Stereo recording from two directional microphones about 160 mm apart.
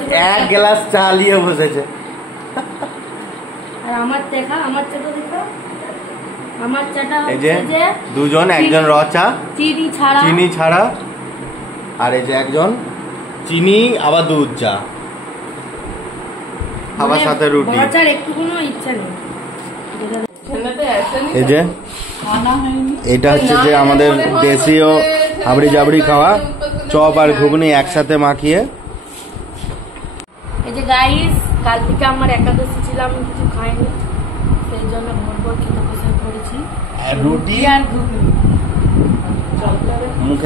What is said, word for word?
এক গ্লাস চা নিয়ে বসেছে। আর আমার দেখা আমার চা তো দেখো আমার চাটা হচ্ছে যে দুজন, একজন র চা চিনি ছাড়া চিনি ছাড়া আর এই যে একজন চিনি আবার দুধ চা আবার সাথে রুটি। বড় চার একটু কোনো ইচ্ছা নেই। এই যে এটা হচ্ছে যে আমাদের দেশীয় হাবড়ি জাবড়ি খাওয়া চপ আর ঘুগনি একসাথে মাখিয়ে। এই যে গাইস কাল থেকে আমার একাদশী ছিল, আমি কিছু খাইনি, সেই জন্য ভোর ভোর খেতে বসে পড়েছি রুটি আর ঘুগনি।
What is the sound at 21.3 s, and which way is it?
A man's voice, 10° right (ahead or behind).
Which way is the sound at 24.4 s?
10° right (ahead or behind).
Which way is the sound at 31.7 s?
Centre (ahead or behind).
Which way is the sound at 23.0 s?
20° right (ahead or behind).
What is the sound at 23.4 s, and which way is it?
Speech, centre (ahead or behind).